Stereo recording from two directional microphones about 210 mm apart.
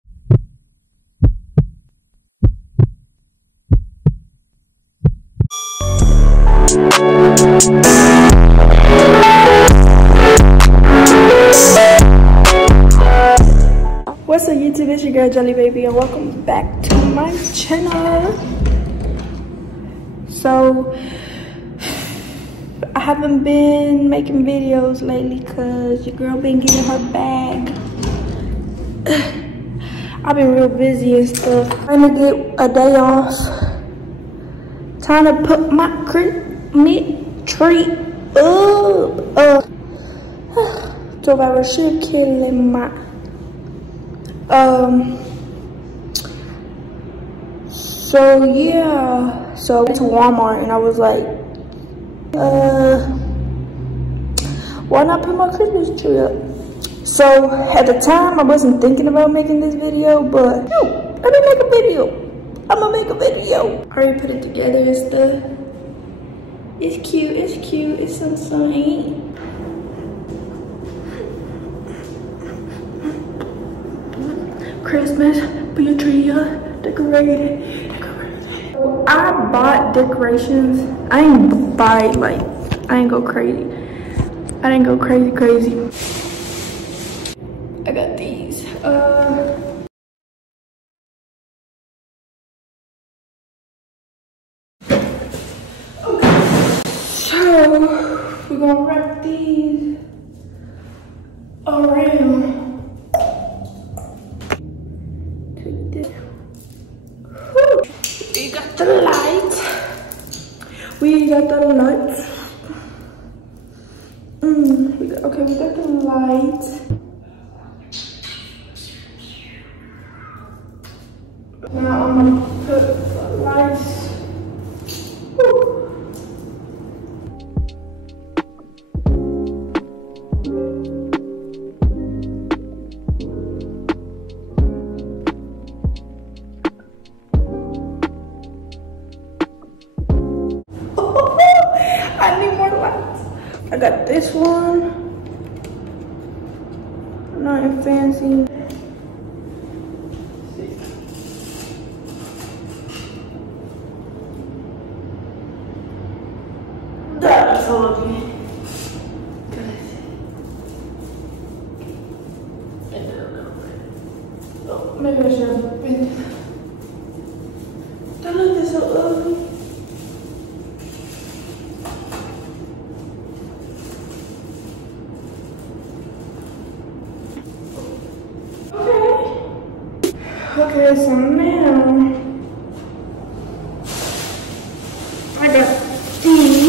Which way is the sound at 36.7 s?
5° right (ahead or behind).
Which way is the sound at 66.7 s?
30° left (ahead or behind).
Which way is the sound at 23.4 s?
5° right (ahead or behind).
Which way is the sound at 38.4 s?
15° right (ahead or behind).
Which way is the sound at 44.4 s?
15° right (ahead or behind).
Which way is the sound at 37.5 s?
10° right (ahead or behind).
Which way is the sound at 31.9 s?
15° right (ahead or behind).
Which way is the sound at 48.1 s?
5° right (ahead or behind).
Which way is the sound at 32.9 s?
5° right (ahead or behind).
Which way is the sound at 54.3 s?
10° right (ahead or behind).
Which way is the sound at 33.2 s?
20° right (ahead or behind).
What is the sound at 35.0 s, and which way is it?
A woman's voice, 10° right (ahead or behind).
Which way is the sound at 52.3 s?
15° right (ahead or behind).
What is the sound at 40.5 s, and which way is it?
A woman's voice, 20° right (ahead or behind).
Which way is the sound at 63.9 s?
20° left (ahead or behind).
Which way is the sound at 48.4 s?
15° right (ahead or behind).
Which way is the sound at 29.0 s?
Centre (ahead or behind).